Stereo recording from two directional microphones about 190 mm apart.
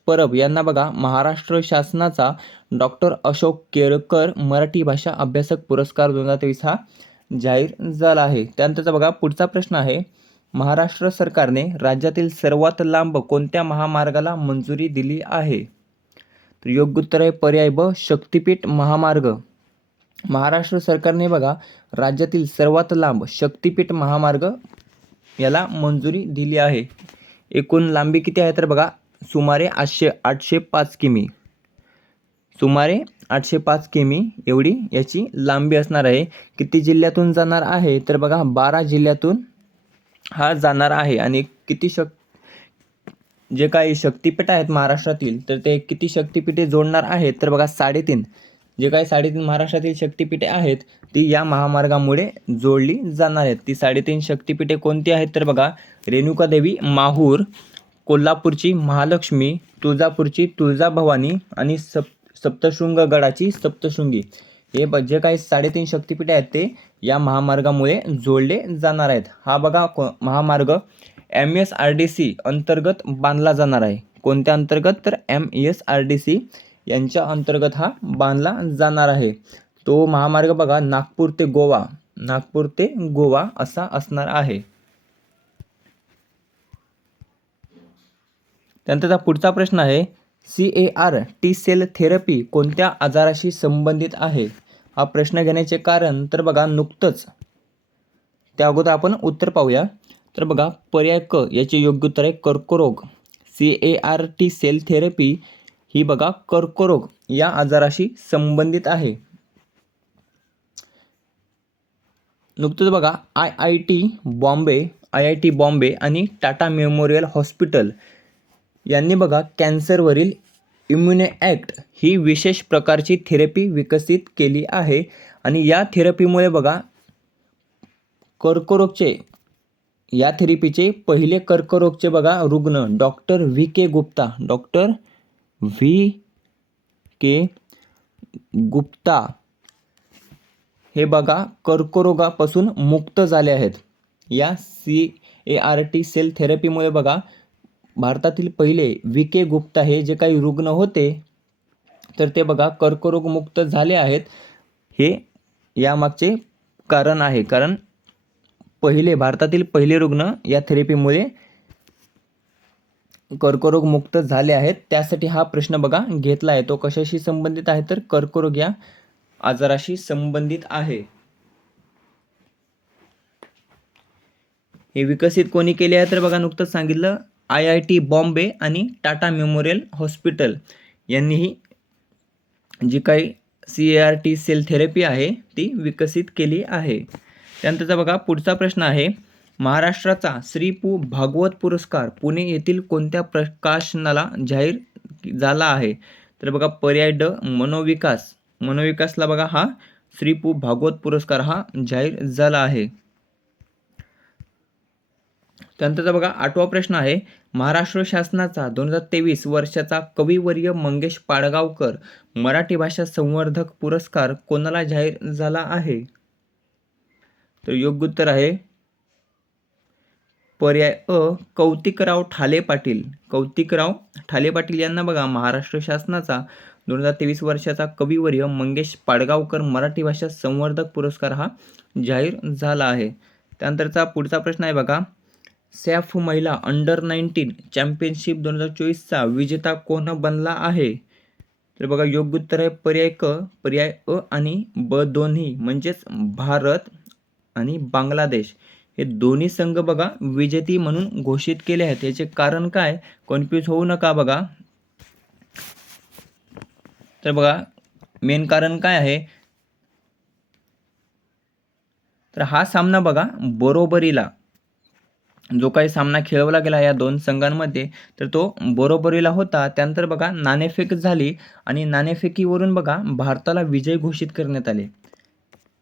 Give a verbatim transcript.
परब यांना बघा महाराष्ट्र शासनाचा डॉक्टर अशोक केळकर मराठी भाषा अभ्यासक पुरस्कार दोन हजार तेवीस हा जाहीर झाला आहे. त्यानंतरचा बघा पुढचा प्रश्न आहे, महाराष्ट्र सरकारने राज्यातील सर्वात लांब कोणत्या महामार्गाला मंजुरी दिली आहे? तर योग्य उत्तर आहे पर्याय ब शक्तिपीठ महामार्ग. महाराष्ट्र सरकारने बघा राज्यातील सर्वात लांब शक्तिपीठ महामार्ग याला मंजुरी दिली आहे. एकूण लांबी किती आहे तर बघा सुमारे आठशे आठशे पाच किमी सुमारे आठशे पाच किमी एवढी याची लांबी असणार आहे. किती जिल्ह्यातून जाणार आहे तर बघा बारा जिल्ह्यातून हा जाणार आहे. आणि किती शक जे काही शक्तिपीठ आहेत महाराष्ट्रातील तर ते किती शक्तिपीठे जोडणार आहेत तर बघा साडेतीन जे काही साडेतीन महाराष्ट्रातील शक्तिपीठे आहेत ती या महामार्गामुळे जोडली जाणार आहेत. ती साडेतीन शक्तिपीठे कोणती आहेत तर बघा रेणुकादेवी माहूर, कोल्हापूरची महालक्ष्मी, तुळजापूरची तुळजाभवानी आणि सप सप्तशृंगगडाची सप्तशृंगी. हे ब जे काही साडेतीन शक्तिपीठे आहेत ते या महामार्गामुळे जोडले जाणार आहेत. हा बघा महामार्ग M S R D C अंतर्गत बांधला जाणार आहे. कोणत्या अंतर्गत तर M S R D C यांच्या अंतर्गत हा बांधला जाणार आहे. तो महामार्ग बघा नागपूर ते गोवा नागपूर ते गोवा असा असणार आहे. त्यानंतरचा पुढचा प्रश्न आहे, C A R T sale therapy कोणत्या आजाराशी संबंधित आहे? हा प्रश्न घेण्याचे कारण तर बघा नुकतंच त्या अगोदर आपण उत्तर पाहूया. तर बघा पर्याय क याचे योग्य उत्तर आहे कर्करोग. C A R T sale therapy ही बघा कर्करोग या आजाराशी संबंधित आहे. नुकतंच बघा I I T Bombay I I T Bombay आणि टाटा मेमोरियल हॉस्पिटल यांनी बघा कॅन्सरवरील इम्युनो ॲक्ट ही विशेष प्रकारची थेरपी विकसित केली आहे. आणि या थेरपीमुळे बघा कर्करोगचे या थेरपीचे पहिले कर्करोगचे बघा रुग्ण doctor V K Gupta doctor V K Gupta हे बघा कर्करोगापासून मुक्त झाले आहेत. या C A R T sale थेरपीमुळे बघा भारतातील पहिले व्ही के गुप्ता हे जे काही रुग्ण होते तर ते बघा कर्करोगमुक्त झाले आहेत. हे यामागचे कारण आहे, कारण पहिले भारतातील पहिले रुग्ण या थेरपीमुळे कर्करोगमुक्त झाले आहेत. त्यासाठी हा प्रश्न बघा घेतला आहे. तो कशाशी संबंधित आहे तर कर्करोग या आजाराशी संबंधित आहे. हे विकसित कोणी केले आहे तर बघा नुकतंच सांगितलं आय आय टी बॉम्बे आणि टाटा मेमोरियल हॉस्पिटल यांनीही जी काही C A R T sale therapy आहे ती विकसित केली आहे. त्यानंतरचा बघा पुढचा प्रश्न आहे, महाराष्ट्राचा श्री पु भागवत पुरस्कार पुणे येथील कोणत्या प्रकाशनाला जाहीर झाला आहे? तर बघा पर्याय ड मनोविकास मनोविकासला बघा हा श्री पु भागवत पुरस्कार हा जाहीर झाला आहे. त्यानंतरचा बघा आठवा प्रश्न आहे, महाराष्ट्र शासनाचा दोन हजार तेवीस वर्षाचा कविवर्य मंगेश पाडगावकर मराठी भाषा संवर्धक पुरस्कार कोणाला जाहीर झाला आहे? तर योग्य उत्तर आहे पर्याय अ कौतिकराव ठाले पाटील. कौतिकराव ठाले पाटील यांना बघा महाराष्ट्र शासनाचा दोन हजार तेवीस वर्षाचा कविवर्य मंगेश पाडगावकर मराठी भाषा संवर्धक पुरस्कार हा जाहीर झाला आहे. त्यानंतरचा पुढचा प्रश्न आहे बघा, सॅफ महिला अंडर नाईन्टीन चॅम्पियनशिप दोन हजार चोवीसचा विजेता कोण बनला आहे? तर बघा योग्य उत्तर आहे पर्याय क पर्याय अ आणि ब दोन्ही, म्हणजेच भारत आणि बांगलादेश हे दोन्ही संघ बघा विजेती म्हणून घोषित केले आहेत. याचे कारण काय, कन्फ्यूज होऊ नका बघा. तर बघा मेन कारण काय आहे, तर हा सामना बघा बरोबरीला जो काही सामना खेळवला गेला या दोन संघांमध्ये तर तो बरोबरीला होता. त्यानंतर बघा नाणेफेक झाली आणि नाणेफेकीवरून बघा भारताला विजय घोषित करण्यात आले.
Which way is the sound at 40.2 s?
5° left (ahead or behind).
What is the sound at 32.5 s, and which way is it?
Speech, 5° right (ahead or behind).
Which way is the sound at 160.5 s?
20° right (ahead or behind).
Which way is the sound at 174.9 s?
5° left (ahead or behind).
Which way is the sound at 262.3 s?
5° right (ahead or behind).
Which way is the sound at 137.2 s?
30° right (ahead or behind).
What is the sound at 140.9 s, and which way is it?
Speech, 20° right (ahead or behind).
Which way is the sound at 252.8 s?
10° right (ahead or behind).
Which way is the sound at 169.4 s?
5° right (ahead or behind).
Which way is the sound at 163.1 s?
20° right (ahead or behind).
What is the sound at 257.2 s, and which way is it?
Speech, centre (ahead or behind).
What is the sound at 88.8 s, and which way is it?
Speech, 10° right (ahead or behind).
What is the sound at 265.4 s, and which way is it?
Speech, 5° right (ahead or behind).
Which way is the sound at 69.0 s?
15° right (ahead or behind).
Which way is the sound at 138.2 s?
30° right (ahead or behind).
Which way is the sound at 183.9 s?
10° right (ahead or behind).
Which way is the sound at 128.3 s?
25° right (ahead or behind).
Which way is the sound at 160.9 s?
20° right (ahead or behind).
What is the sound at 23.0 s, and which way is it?
Speech, 20° right (ahead or behind).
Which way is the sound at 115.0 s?
15° right (ahead or behind).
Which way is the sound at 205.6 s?
5° right (ahead or behind).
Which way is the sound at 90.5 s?
20° right (ahead or behind).